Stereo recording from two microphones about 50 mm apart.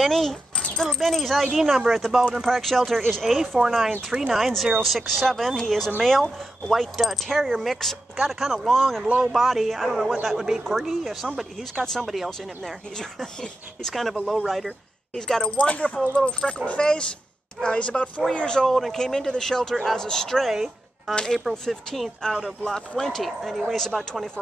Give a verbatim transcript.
Benny, little Benny's I D number at the Baldwin Park Shelter is A four nine three nine zero six seven. He is a male, a white uh, terrier mix. Got a kind of long and low body. I don't know what that would be, Corgi or somebody. He's got somebody else in him there. He's he's kind of a low rider. He's got a wonderful little freckled face. Uh, he's about four years old and came into the shelter as a stray on April fifteenth out of La Puente, and he weighs about twenty-four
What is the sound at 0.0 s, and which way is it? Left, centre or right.
Speech, centre.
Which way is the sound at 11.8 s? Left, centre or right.
Centre.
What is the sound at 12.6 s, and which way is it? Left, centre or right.
Speech, centre.